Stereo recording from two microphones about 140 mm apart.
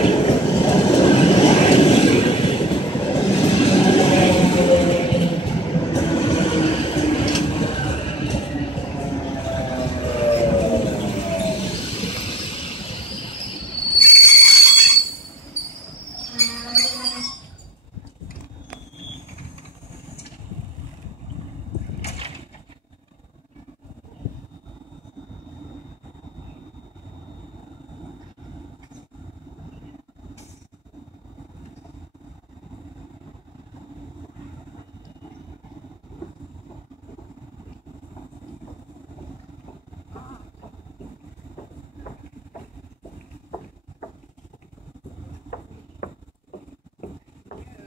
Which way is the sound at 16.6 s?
5° left (ahead or behind).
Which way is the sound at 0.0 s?
40° left (ahead or behind).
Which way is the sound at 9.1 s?
30° left (ahead or behind).